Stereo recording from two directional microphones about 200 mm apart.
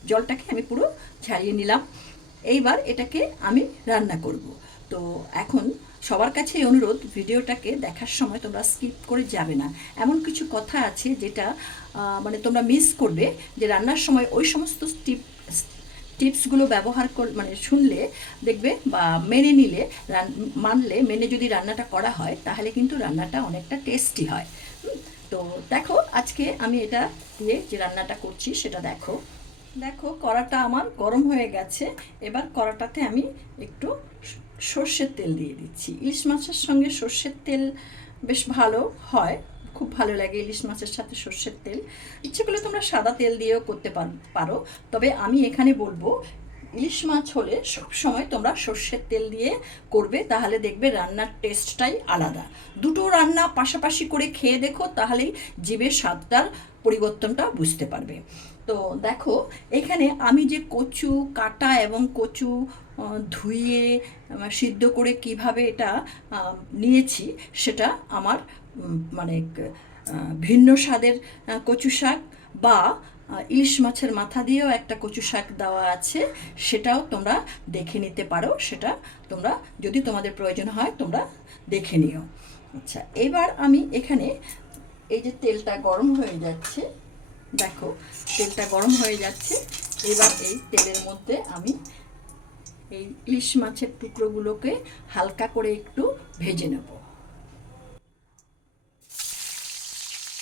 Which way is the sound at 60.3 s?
50° left (ahead or behind).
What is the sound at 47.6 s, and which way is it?
A woman's voice, 35° left (ahead or behind).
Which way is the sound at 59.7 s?
50° left (ahead or behind).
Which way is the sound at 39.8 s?
50° left (ahead or behind).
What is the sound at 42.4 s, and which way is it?
A woman's voice, 45° left (ahead or behind).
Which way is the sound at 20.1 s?
45° left (ahead or behind).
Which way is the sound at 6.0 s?
45° left (ahead or behind).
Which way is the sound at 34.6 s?
45° left (ahead or behind).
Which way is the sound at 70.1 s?
50° left (ahead or behind).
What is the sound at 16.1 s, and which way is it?
A woman's voice, 45° left (ahead or behind).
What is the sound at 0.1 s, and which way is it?
A woman's voice, 50° left (ahead or behind).